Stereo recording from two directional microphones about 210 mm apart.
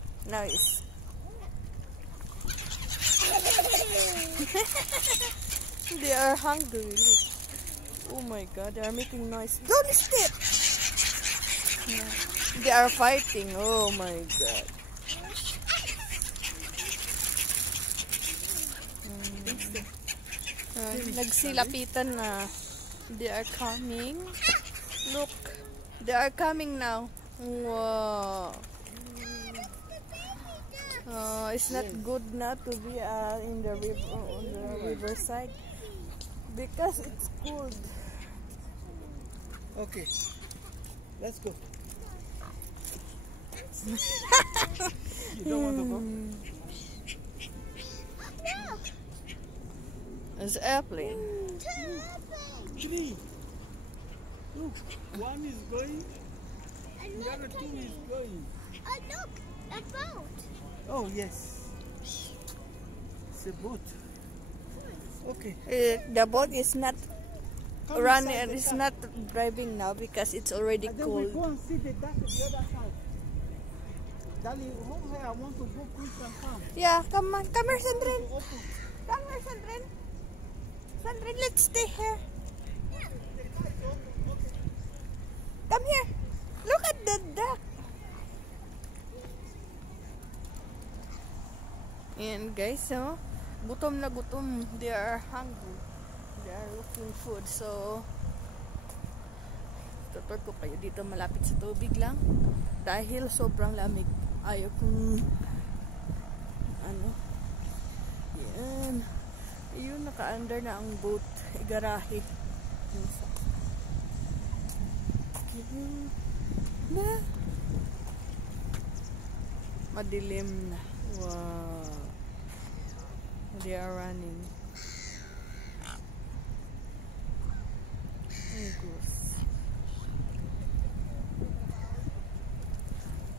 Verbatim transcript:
Nice. They are hungry. Look. Oh my god, they are making noise. Don't step! No. They are fighting. Oh my god. Mm. Uh, nagsilapitan na. They are coming. Look. They are coming now. Wow. Uh, it's not good now to be uh, in the river, on the riverside because it's cold. Okay, let's go. You don't want to go? No. It's an airplane. Three. Look, one is going, and the other two is going. Oh, look, a boat. Oh, yes. It's a boat. Okay. Uh, the boat is not Come running and it's not driving now because it's already and then cold. We go and see the duck on the other side. Daddy, home here, I want to go fish and farm. Yeah, come on. Come here, Sandrine. Come here, Sandrine. Sandrine, let's stay here. Come here. Look at the duck. And guys, oh, gutom na gutom. They are hungry. They are looking food. So, tutur ko kayo dito malapit sa tubig lang. Dahil sobrang lamig. Ayaw kong, ano, yan. Ayun, naka-under na ang boat. Igarahe. Na. Madilim na. Wow. They are running. Oh, goose.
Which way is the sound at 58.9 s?
10° right (ahead or behind).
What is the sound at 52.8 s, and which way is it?
Speech, 25° right (ahead or behind).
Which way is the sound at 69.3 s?
15° right (ahead or behind).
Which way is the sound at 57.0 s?
30° right (ahead or behind).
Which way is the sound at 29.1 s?
40° right (ahead or behind).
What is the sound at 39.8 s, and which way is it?
Speech, 55° right (ahead or behind).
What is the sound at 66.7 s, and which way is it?
A woman's voice, 10° right (ahead or behind).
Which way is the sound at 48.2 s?
Centre (ahead or behind).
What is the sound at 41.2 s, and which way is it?
Speech, 45° right (ahead or behind).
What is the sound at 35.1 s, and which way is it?
Speech, 10° right (ahead or behind).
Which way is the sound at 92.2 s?
Centre (ahead or behind).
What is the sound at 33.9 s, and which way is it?
A child's voice, 35° right (ahead or behind).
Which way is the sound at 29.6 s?
40° right (ahead or behind).